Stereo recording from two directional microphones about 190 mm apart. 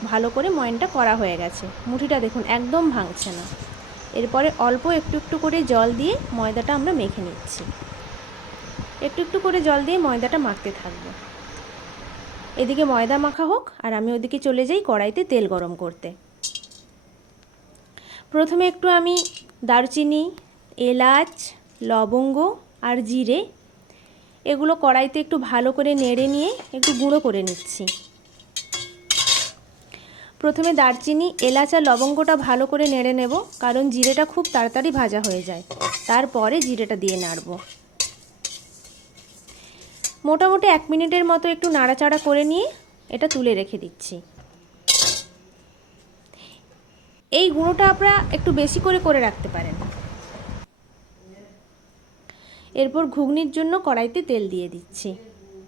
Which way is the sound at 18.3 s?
30° right (ahead or behind).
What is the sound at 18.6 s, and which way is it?
Speech, 30° right (ahead or behind).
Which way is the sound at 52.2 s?
25° right (ahead or behind).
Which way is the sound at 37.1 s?
35° right (ahead or behind).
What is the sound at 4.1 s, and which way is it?
A woman's voice, 25° right (ahead or behind).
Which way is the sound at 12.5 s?
30° right (ahead or behind).